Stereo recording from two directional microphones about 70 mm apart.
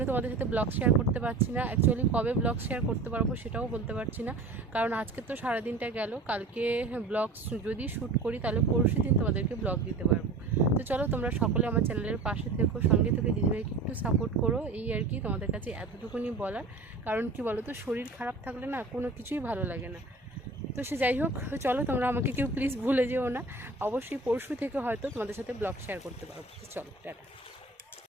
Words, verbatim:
তোমাদের সাথে blog share করতে পারছি না। অ্যাকচুয়ালি কবে ব্লগ শেয়ার করতে পারবো সেটাও বলতে পারছি না, কারণ আজকে তো সারাদিনটা গেল। কালকে ব্লগ যদি শ্যুট করি তাহলে পরশু দিন তোমাদেরকে ব্লগ দিতে পারবো। তো চলো তোমরা সকলে আমার চ্যানেলের পাশে থেকো, সঙ্গে থেকে দিদিভাইকে একটু সাপোর্ট করো, এই আর কি তোমাদের কাছে এতটুকুনি বলার। কারণ কি বলো তো, শরীর খারাপ থাকলে না কোনো কিছুই ভালো লাগে না। তো সে যাই হোক, চলো তোমরা আমাকে কেউ প্লিজ ভুলে যেও না। অবশ্যই পরশু থেকে হয়তো তোমাদের সাথে ব্লগ শেয়ার করতে পারবো। চলো টাটা।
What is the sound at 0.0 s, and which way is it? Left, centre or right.
Speech, right.